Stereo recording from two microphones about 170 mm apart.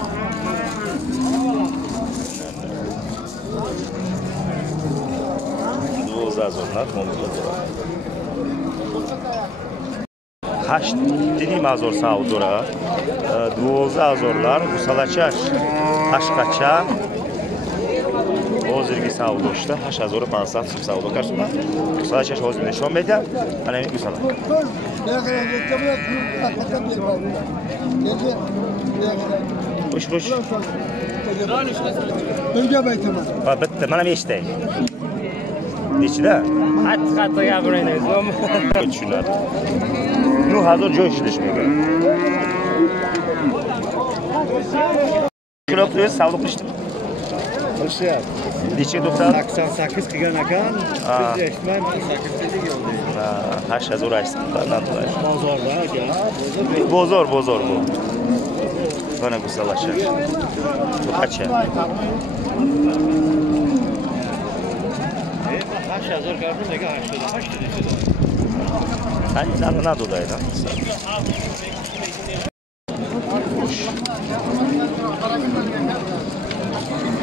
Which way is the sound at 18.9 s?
10° right (ahead or behind).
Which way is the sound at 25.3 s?
70° right (ahead or behind).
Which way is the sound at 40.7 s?
10° right (ahead or behind).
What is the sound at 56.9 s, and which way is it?
Speech, 5° right (ahead or behind).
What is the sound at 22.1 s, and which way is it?
Speech, 5° right (ahead or behind).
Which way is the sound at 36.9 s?
15° left (ahead or behind).